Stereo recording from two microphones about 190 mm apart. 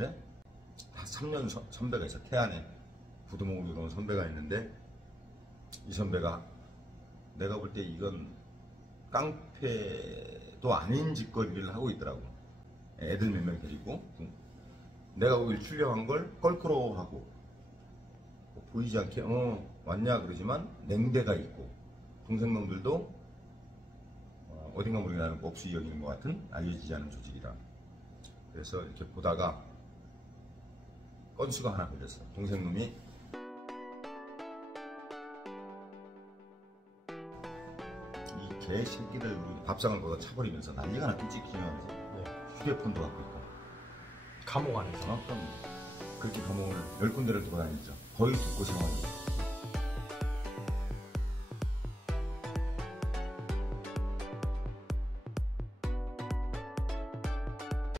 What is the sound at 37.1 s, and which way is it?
Music, centre (ahead or behind).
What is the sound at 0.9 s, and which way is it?
A man's voice, 20° right (ahead or behind).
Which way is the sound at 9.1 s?
20° right (ahead or behind).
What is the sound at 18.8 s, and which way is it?
Speech, 20° right (ahead or behind).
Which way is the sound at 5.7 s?
20° right (ahead or behind).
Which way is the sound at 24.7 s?
15° right (ahead or behind).